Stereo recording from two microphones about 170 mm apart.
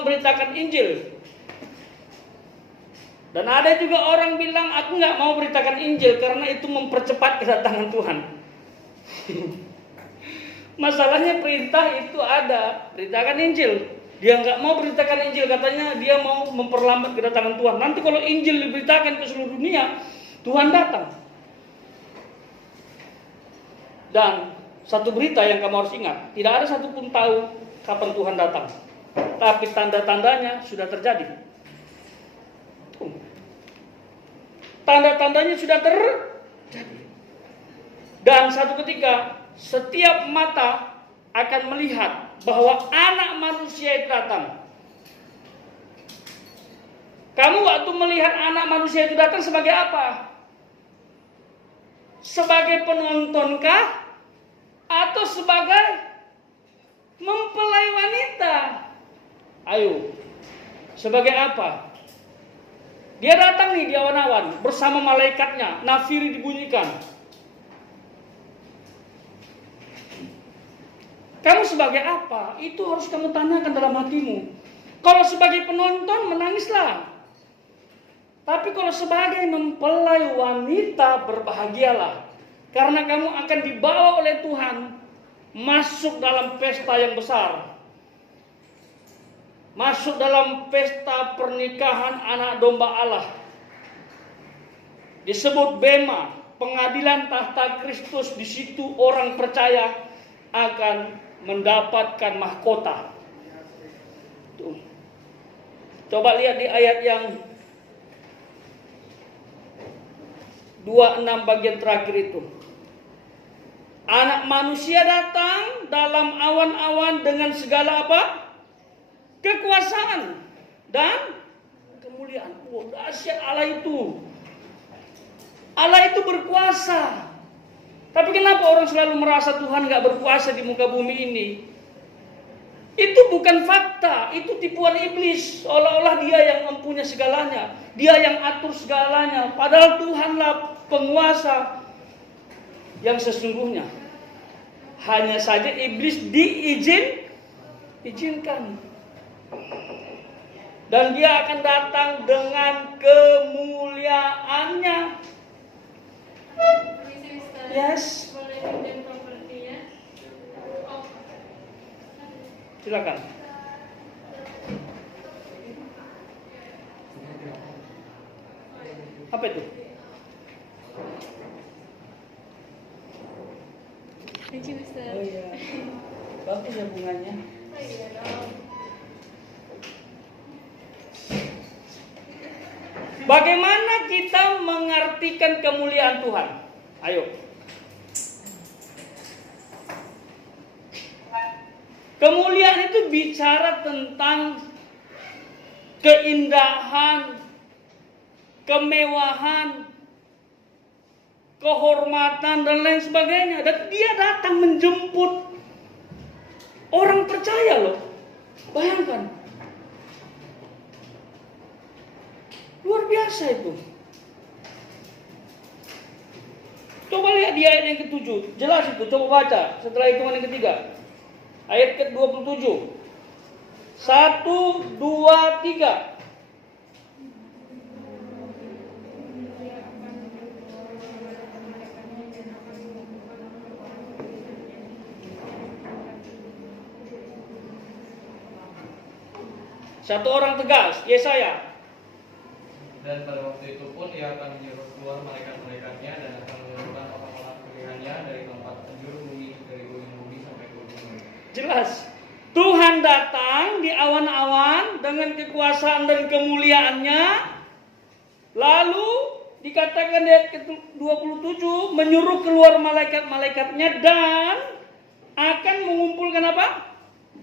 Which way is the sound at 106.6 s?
15° right (ahead or behind).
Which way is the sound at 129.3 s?
25° right (ahead or behind).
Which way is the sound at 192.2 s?
25° right (ahead or behind).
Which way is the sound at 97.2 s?
20° right (ahead or behind).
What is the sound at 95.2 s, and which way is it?
Speech, 20° right (ahead or behind).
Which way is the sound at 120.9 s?
50° left (ahead or behind).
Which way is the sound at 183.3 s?
50° left (ahead or behind).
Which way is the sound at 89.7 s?
20° right (ahead or behind).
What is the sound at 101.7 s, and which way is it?
Speech, 50° left (ahead or behind).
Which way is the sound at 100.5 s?
20° right (ahead or behind).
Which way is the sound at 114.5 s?
20° right (ahead or behind).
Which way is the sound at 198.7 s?
50° left (ahead or behind).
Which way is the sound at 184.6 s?
20° right (ahead or behind).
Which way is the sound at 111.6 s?
20° right (ahead or behind).